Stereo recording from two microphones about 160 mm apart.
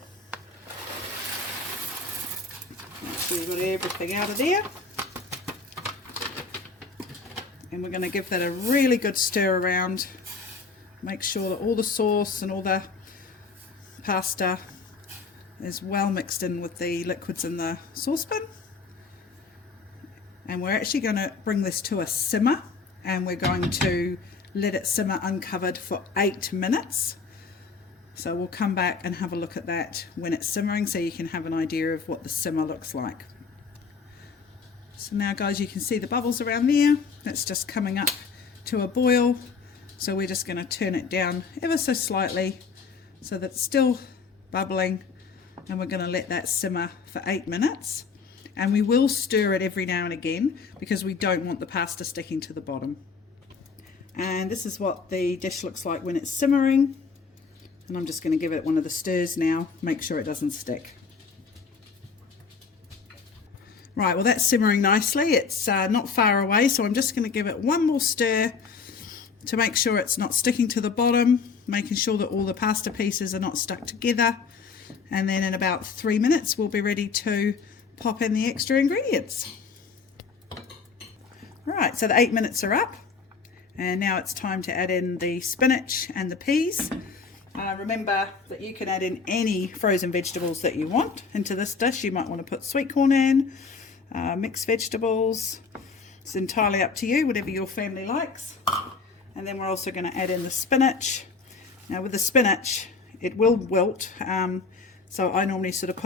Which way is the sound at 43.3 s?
75° left (ahead or behind).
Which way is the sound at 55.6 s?
55° left (ahead or behind).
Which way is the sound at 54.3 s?
65° left (ahead or behind).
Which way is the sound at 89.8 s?
50° left (ahead or behind).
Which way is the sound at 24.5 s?
75° left (ahead or behind).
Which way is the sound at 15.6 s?
65° left (ahead or behind).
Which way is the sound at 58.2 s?
55° left (ahead or behind).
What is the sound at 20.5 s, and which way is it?
Speech, 70° left (ahead or behind).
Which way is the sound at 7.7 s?
55° left (ahead or behind).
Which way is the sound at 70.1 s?
65° left (ahead or behind).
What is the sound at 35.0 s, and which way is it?
Speech, 75° left (ahead or behind).